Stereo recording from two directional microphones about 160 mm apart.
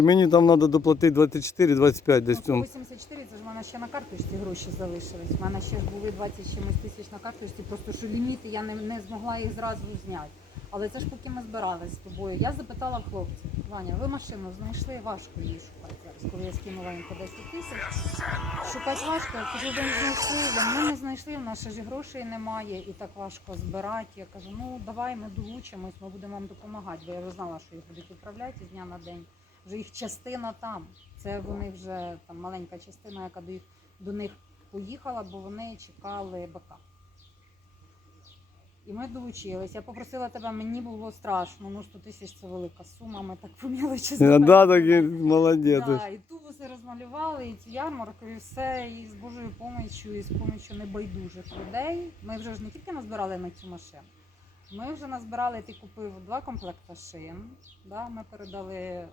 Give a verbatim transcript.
Мені там треба доплатити двадцять чотири двадцять п'ять десь в цьому. вісімдесят чотири, це ж в мене ще на карточці гроші залишились. В мене ще ж були двадцять чимось тисяч на карточці, просто що ліміти, я не, не змогла їх зразу зняти. Але це ж поки ми збиралися з тобою. Я запитала в хлопців: Ваня, ви машину знайшли, важко її шукати зараз, коли я скинула їм по десять тисяч. Шукати важко, я кажу, ви знайшли, ми не знайшли, в нас ще ж грошей немає і так важко збирати. Я кажу, ну давай ми долучимось, ми будемо вам допомагати, бо я вже знала, що їх будуть управляти з дня на день. Вже їх частина там, це вони вже там маленька частина, яка до, їх, до них поїхала, бо вони чекали бекап. І ми долучились. Я попросила тебе, мені було страшно, ну сто тисяч це велика сума, ми так поміли чесно. Да, такий молодець. Да, і тубуси розмалювали, і цю ярмарку, і все, і з Божою поміччю, і з поміччю небайдужих людей. Ми вже ж не тільки назбирали на цю машину, ми вже назбирали, ти купив два комплекти шин, да, ми передали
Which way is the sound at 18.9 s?
15° right (ahead or behind).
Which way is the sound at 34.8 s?
15° right (ahead or behind).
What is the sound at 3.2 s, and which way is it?
Speech, 20° right (ahead or behind).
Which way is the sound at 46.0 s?
15° right (ahead or behind).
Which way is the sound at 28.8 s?
10° right (ahead or behind).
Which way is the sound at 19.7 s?
10° right (ahead or behind).